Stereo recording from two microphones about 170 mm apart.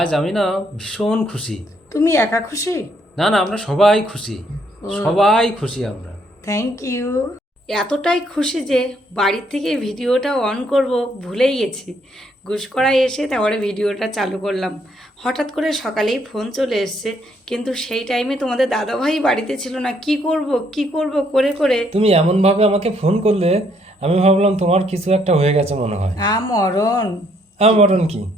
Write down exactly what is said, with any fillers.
আজ আমি না ভীষণ খুশি। তুমি একা খুশি? না না, আমরা সবাই খুশি, সবাই খুশি আমরা। Thank you. এতটাই খুশি যে বাড়ির থেকে ভিডিওটা অন করব ভুলেই গেছি। গুসকরায় এসে তারপরে ভিডিওটা চালু করলাম। হঠাৎ করে সকালেই ফোন চলে এসছে, কিন্তু সেই টাইমে তোমাদের দাদাভাই বাড়িতে ছিল না। কি করব কি করব করে করে তুমি এমনভাবে আমাকে ফোন করলে, আমি ভাবলাম তোমার কিছু একটা হয়ে গেছে মনে হয়। আ মরণ। আ মরণ কি?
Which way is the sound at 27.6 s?
40° right (ahead or behind).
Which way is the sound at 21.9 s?
35° right (ahead or behind).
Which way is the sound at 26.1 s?
25° left (ahead or behind).